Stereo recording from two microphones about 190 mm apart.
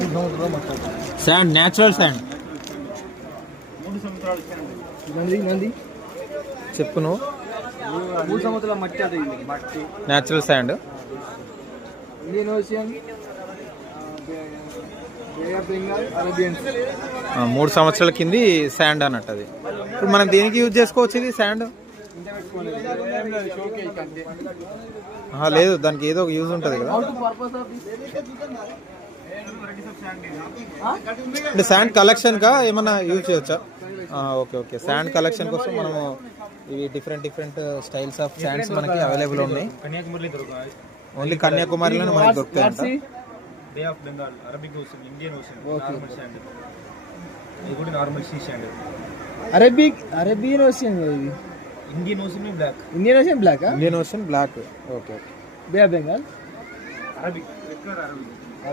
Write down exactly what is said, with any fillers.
Sand, natural sand. చెప్పును natural sand. మూడు సంవత్సరాల కింది శాండ్ అన్నట్టు. అది ఇప్పుడు మనం దేనికి యూజ్ చేసుకోవచ్చు ఇది శాండ్? లేదు, దానికి ఏదో ఒక యూజ్ ఉంటుంది కదా. అంటే శాండ్ కలెక్షన్ కా ఏమన్నా యూజ్ చేయవచ్చా? ఓకే ఓకే శాండ్ కలెక్షన్ కోసం మనము ఇవి different different styles of sands మనకి అవైలబుల్ ఉన్నాయి. ఓన్లీ కన్యాకుమారిలోనే మనకి దొరుకుతాయంట. బే of Bengal, Arabic ocean, Indian ocean, normal sand. ఇది కూడా normal see sand. Arabic Arabian ocean, Indian ocean black. Indian ocean black Indian ocean black. Okay. Bay of Bengal, Arabic, Arabic.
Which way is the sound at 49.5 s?
90° left.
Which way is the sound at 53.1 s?
85° left.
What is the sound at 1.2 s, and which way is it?
Speech, 25° left (ahead or behind).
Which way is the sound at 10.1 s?
5° left (ahead or behind).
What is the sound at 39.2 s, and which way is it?
A man's voice, 15° left (ahead or behind).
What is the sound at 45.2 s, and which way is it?
Speech, 75° left (ahead or behind).